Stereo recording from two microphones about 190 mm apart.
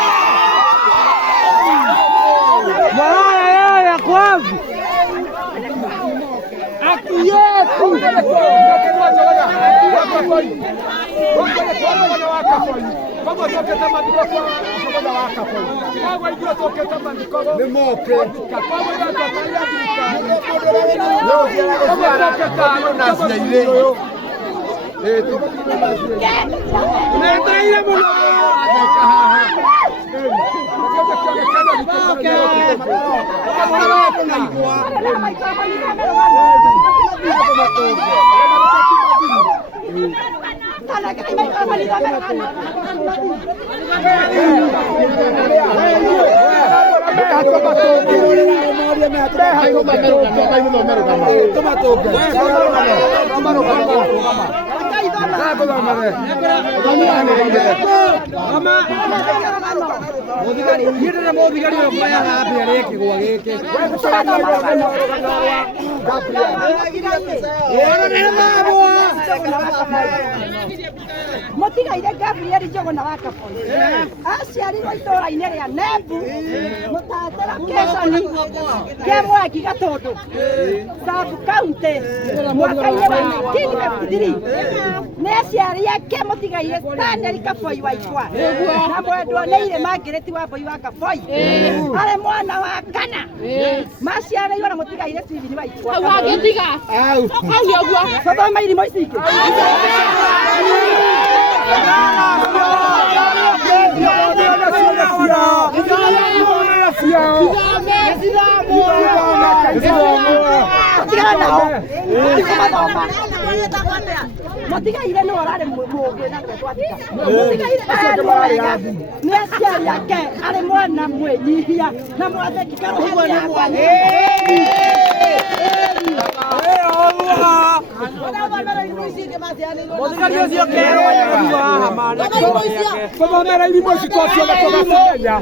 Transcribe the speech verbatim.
Voilà, la croix. Mũtigaire Gabriel Njũgũna wa Kaboi aciarirwo itũũra-inĩ rĩa Nembu mũtatĩra Kĩconi kĩa Mwangi Gatũndũ sub-county mwaka-inĩ wa nineteen fifty-three nĩ aciari ake mũtigaire Daniel Kaboi Waitwa na mwendwo nĩ Irĩma Ngĩrĩti Wambui wa Kaboi arĩ mwana wa kana maciarĩirwo na mũtigaire Stephen Waitwa hau hangĩtiga hau ũguo Sodoma irimo ici ingĩ mũtigaire nĩ ũrarĩ mũgĩ na twathiga mũtigaire nĩ aciari ake arĩ mwana mwĩnyihia na mwathĩki karũgwo nĩ mwana Mũthigari ũcio kerwo haha marĩ kũmomera irimo ici twathiaga tũgacenya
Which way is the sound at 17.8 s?
60° left (ahead or behind).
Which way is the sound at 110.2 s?
55° right (ahead or behind).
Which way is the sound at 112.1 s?
35° right (ahead or behind).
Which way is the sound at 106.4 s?
40° right (ahead or behind).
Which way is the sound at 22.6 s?
Centre (ahead or behind).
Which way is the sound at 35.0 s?
10° left (ahead or behind).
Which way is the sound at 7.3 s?
25° right (ahead or behind).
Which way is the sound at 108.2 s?
40° right (ahead or behind).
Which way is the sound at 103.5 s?
35° right (ahead or behind).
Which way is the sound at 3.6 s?
5° left (ahead or behind).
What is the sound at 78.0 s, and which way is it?
Speech, 60° right (ahead or behind).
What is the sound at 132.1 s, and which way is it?
A woman's voice, 25° left (ahead or behind).